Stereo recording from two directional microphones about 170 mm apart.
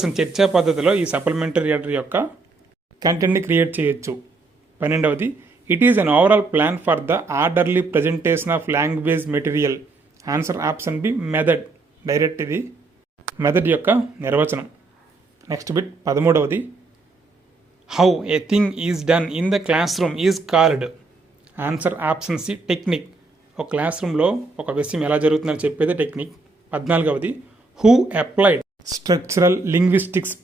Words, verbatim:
చర్చా పద్ధతిలో ఈ సప్లిమెంటరీ రీడర్ యొక్క కంటెంట్ని క్రియేట్ చేయొచ్చు. పన్నెండవది, it is an overall plan for the orderly presentation of language material. Answer option B method. Direct ఇది మెథడ్ యొక్క నిర్వచనం. Next bit పదమూడవది, how a thing is done in the class room is called. Answer option C technique. ఒక class రూమ్లో ఒక విషయం ఎలా జరుగుతుందని చెప్పేది technique. పద్నాలుగవది, who applied structural linguistics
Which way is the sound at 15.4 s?
20° right (ahead or behind).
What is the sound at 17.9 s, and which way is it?
Speech, centre (ahead or behind).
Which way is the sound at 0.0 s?
Centre (ahead or behind).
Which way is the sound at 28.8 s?
20° right (ahead or behind).